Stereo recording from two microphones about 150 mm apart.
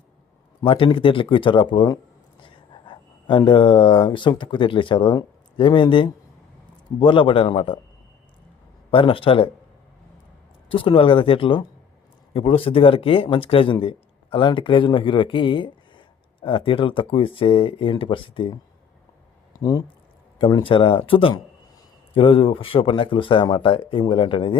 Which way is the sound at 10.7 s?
35° left (ahead or behind).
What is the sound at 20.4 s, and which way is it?
Speech, 35° left (ahead or behind).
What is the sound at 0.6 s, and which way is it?
Speech, 35° left (ahead or behind).